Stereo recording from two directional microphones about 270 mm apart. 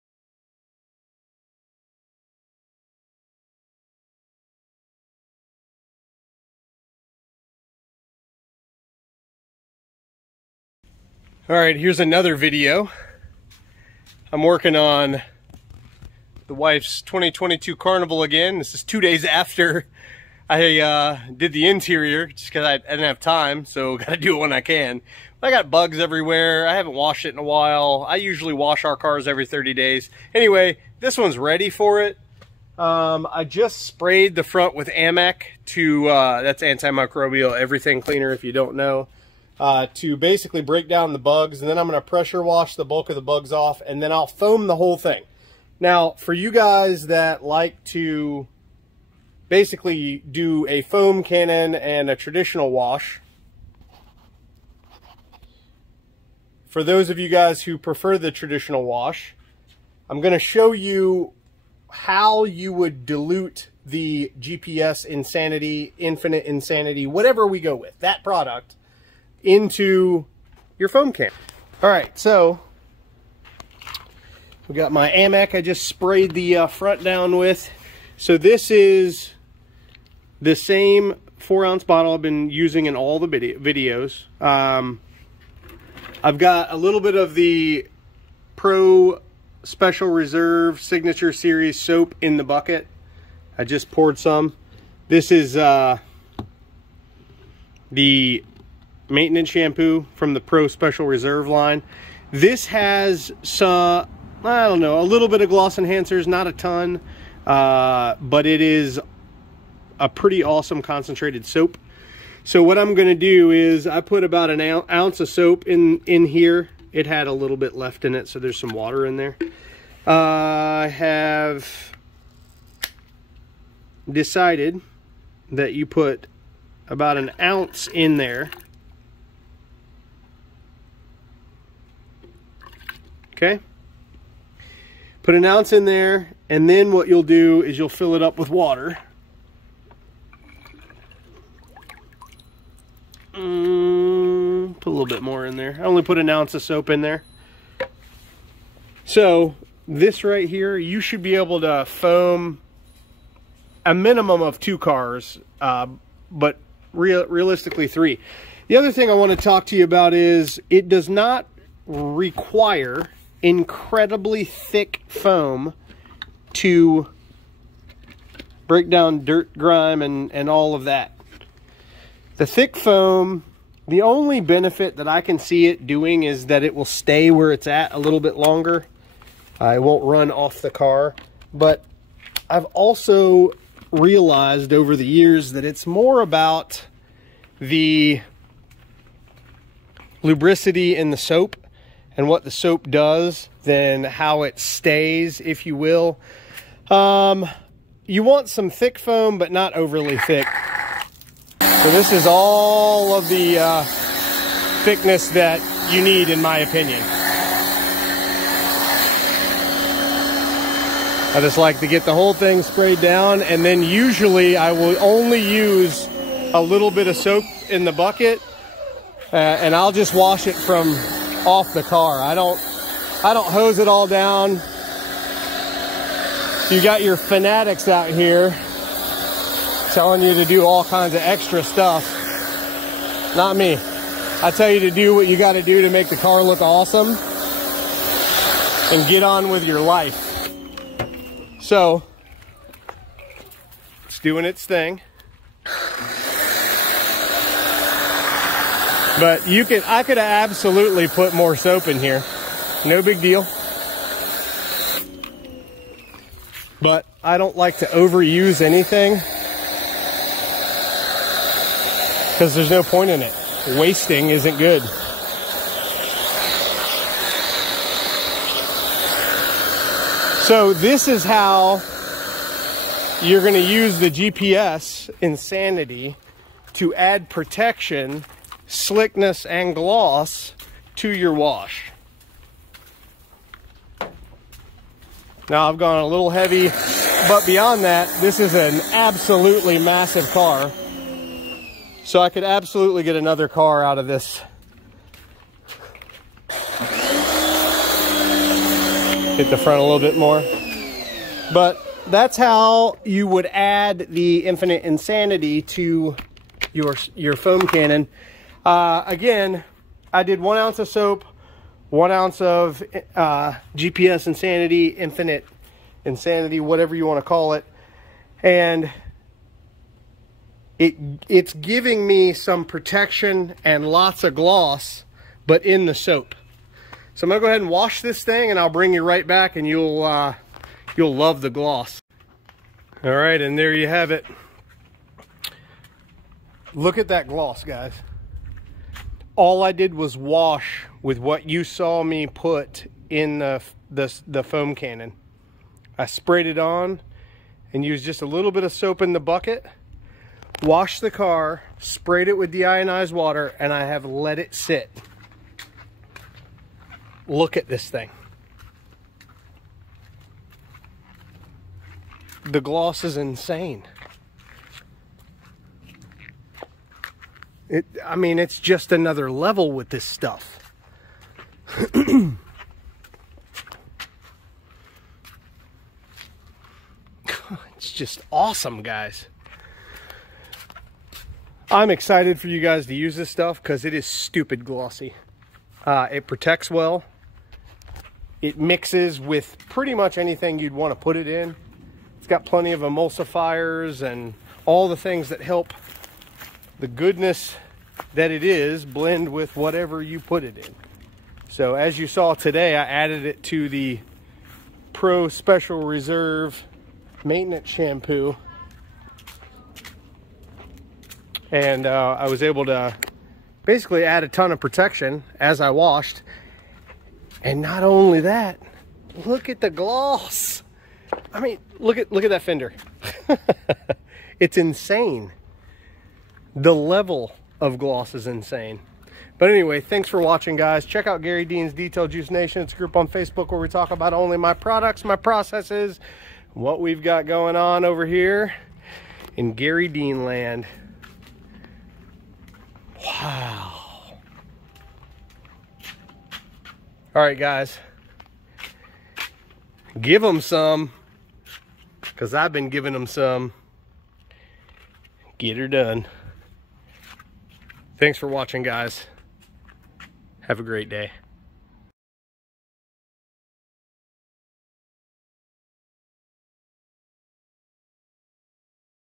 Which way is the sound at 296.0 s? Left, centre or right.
Left.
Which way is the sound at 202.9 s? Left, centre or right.
Right.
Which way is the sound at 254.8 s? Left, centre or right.
Left.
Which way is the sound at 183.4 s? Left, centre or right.
Left.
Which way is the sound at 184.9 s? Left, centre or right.
Left.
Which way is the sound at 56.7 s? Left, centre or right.
Centre.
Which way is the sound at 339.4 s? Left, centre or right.
Centre.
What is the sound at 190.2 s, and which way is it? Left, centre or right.
Speech, centre.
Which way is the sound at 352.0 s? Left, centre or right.
Centre.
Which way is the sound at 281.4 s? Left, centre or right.
Centre.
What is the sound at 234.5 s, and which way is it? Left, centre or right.
Speech, centre.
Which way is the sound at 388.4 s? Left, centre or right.
Centre.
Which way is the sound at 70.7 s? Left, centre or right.
Centre.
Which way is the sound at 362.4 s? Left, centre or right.
Centre.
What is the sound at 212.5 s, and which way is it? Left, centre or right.
Speech, centre.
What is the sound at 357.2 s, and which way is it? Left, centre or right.
Speech, centre.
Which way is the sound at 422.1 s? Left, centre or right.
Centre.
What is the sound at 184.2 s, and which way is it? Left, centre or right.
Speech, left.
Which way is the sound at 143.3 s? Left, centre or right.
Centre.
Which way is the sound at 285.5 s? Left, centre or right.
Centre.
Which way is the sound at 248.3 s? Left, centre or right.
Centre.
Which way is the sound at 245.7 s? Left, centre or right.
Left.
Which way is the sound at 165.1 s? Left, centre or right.
Centre.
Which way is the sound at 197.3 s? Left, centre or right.
Centre.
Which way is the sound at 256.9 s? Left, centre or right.
Centre.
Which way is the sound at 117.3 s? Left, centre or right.
Centre.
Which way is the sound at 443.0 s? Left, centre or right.
Centre.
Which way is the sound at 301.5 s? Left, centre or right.
Centre.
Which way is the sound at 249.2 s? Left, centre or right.
Centre.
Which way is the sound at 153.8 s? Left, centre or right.
Centre.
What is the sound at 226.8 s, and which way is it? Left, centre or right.
Speech, centre.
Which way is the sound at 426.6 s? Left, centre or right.
Centre.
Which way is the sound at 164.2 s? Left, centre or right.
Centre.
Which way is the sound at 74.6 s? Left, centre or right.
Centre.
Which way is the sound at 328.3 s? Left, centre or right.
Centre.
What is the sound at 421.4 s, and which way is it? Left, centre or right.
Speech, centre.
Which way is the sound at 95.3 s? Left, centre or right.
Centre.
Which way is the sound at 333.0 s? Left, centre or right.
Centre.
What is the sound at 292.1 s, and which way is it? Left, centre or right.
Speech, centre.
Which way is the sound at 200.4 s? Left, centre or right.
Centre.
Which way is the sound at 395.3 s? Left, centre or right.
Centre.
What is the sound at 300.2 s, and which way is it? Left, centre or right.
Speech, centre.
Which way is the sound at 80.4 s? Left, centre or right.
Centre.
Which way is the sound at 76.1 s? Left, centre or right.
Right.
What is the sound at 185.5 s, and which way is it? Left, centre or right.
Speech, centre.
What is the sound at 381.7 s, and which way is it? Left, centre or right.
Speech, centre.